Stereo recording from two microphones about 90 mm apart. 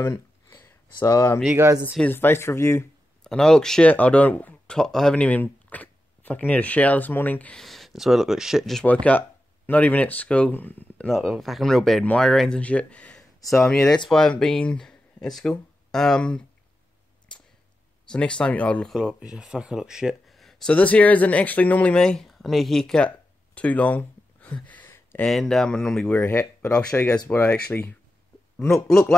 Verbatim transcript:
So um, you guys, this is face review, and I look shit. I don't. I haven't even fucking had a shower this morning, so I look like shit. Just woke up, not even at school. Not fucking real bad migraines and shit. So um, yeah, that's why I haven't been at school. Um, so next time I'll look it up. Fuck, I look shit. So this here isn't actually normally me. I need a haircut, too long, and um, I normally wear a hat. But I'll show you guys what I actually look look like.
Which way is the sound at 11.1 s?
Centre (ahead or behind).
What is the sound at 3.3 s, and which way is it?
Speech, 5° left (ahead or behind).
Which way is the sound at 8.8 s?
15° left (ahead or behind).